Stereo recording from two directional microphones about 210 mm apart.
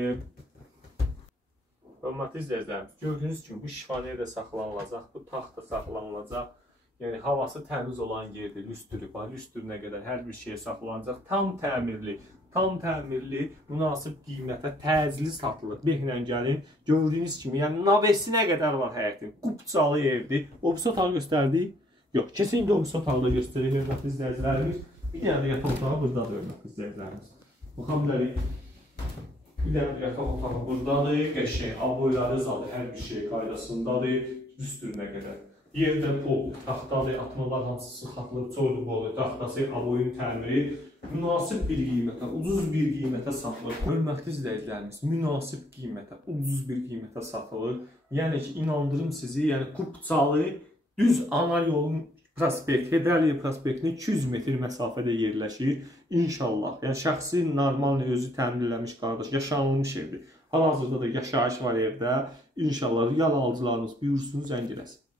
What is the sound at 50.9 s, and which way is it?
Speech, centre (ahead or behind).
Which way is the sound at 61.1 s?
15° right (ahead or behind).